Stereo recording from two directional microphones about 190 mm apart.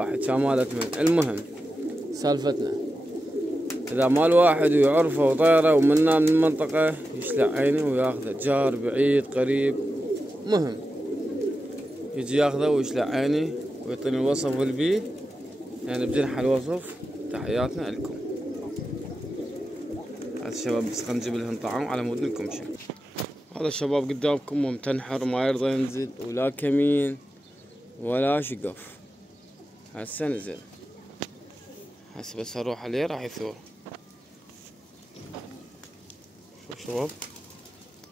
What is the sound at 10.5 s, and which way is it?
Speech, 20° right (ahead or behind).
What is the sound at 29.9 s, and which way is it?
Speech, 10° left (ahead or behind).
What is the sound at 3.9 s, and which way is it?
Speech, 10° right (ahead or behind).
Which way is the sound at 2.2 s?
20° right (ahead or behind).